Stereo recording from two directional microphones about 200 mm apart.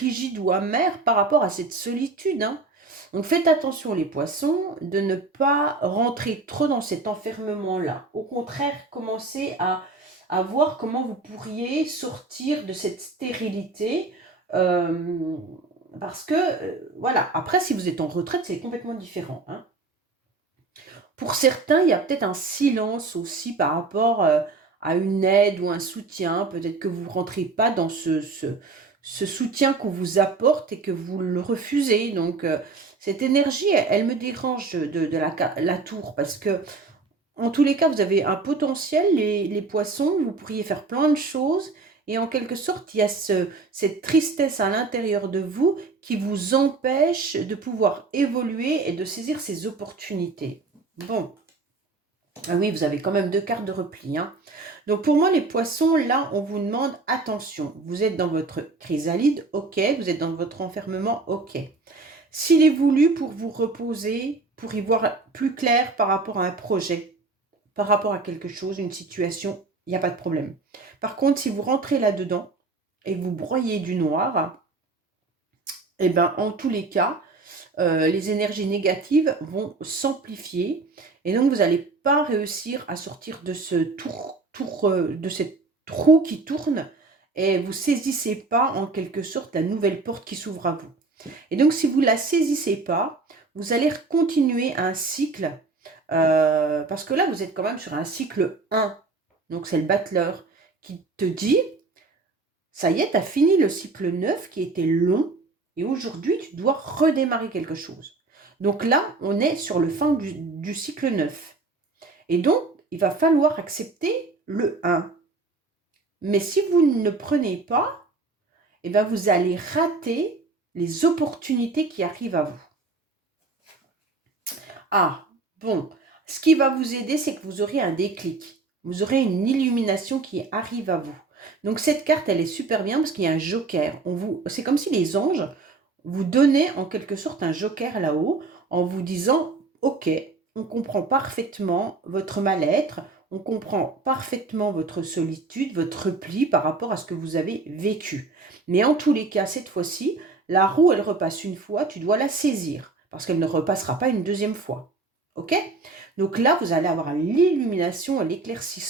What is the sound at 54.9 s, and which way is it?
Speech, 45° right (ahead or behind).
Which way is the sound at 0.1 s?
45° right (ahead or behind).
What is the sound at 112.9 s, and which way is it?
Speech, 45° right (ahead or behind).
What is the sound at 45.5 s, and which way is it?
Speech, 45° right (ahead or behind).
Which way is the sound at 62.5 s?
45° right (ahead or behind).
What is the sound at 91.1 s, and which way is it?
Speech, 45° right (ahead or behind).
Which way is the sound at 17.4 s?
45° right (ahead or behind).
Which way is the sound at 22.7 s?
45° right (ahead or behind).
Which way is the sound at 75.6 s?
45° right (ahead or behind).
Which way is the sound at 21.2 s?
45° right (ahead or behind).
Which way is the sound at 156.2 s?
45° right (ahead or behind).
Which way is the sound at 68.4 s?
45° right (ahead or behind).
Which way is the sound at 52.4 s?
45° right (ahead or behind).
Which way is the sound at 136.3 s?
45° right (ahead or behind).